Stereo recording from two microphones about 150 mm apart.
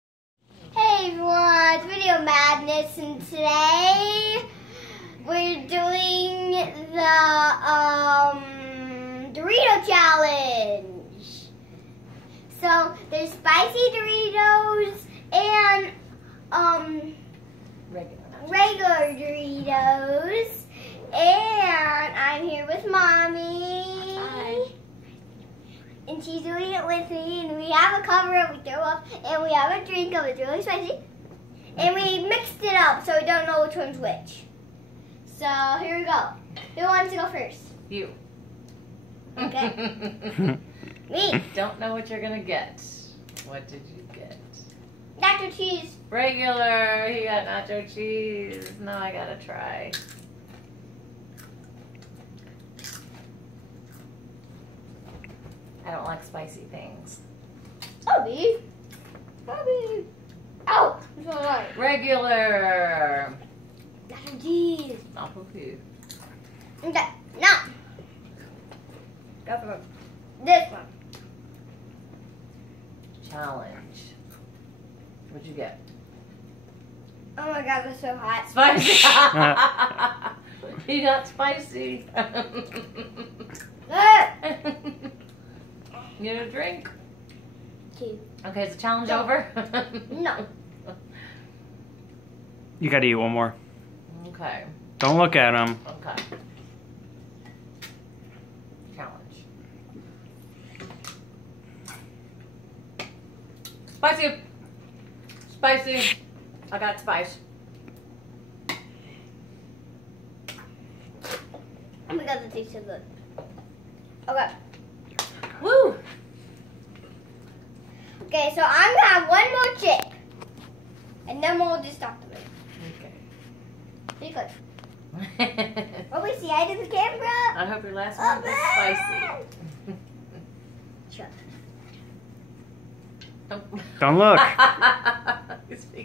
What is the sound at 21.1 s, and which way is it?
A child's voice, 10° right (ahead or behind).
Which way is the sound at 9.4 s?
5° right (ahead or behind).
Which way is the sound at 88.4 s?
10° right (ahead or behind).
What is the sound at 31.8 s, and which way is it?
A child's voice, 10° right (ahead or behind).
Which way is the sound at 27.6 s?
10° right (ahead or behind).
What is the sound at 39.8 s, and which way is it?
A child's voice, 15° right (ahead or behind).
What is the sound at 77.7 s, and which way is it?
A woman's voice, 10° right (ahead or behind).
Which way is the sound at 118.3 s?
10° right (ahead or behind).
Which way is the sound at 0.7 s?
5° right (ahead or behind).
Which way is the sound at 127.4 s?
5° right (ahead or behind).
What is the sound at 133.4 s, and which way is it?
Speech, 10° right (ahead or behind).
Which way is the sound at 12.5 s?
10° right (ahead or behind).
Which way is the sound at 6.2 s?
5° right (ahead or behind).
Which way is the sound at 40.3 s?
10° left (ahead or behind).